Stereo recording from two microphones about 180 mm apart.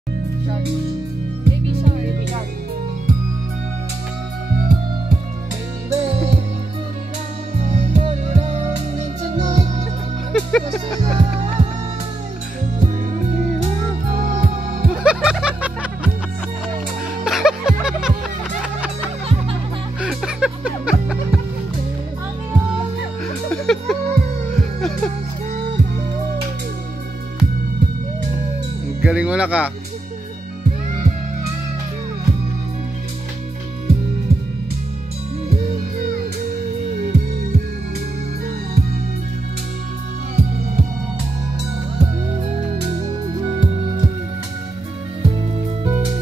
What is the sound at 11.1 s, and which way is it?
Music, 35° right (ahead or behind).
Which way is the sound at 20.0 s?
5° right (ahead or behind).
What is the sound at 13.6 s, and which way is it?
Music, 45° right (ahead or behind).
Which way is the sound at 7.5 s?
40° right (ahead or behind).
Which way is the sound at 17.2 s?
5° right (ahead or behind).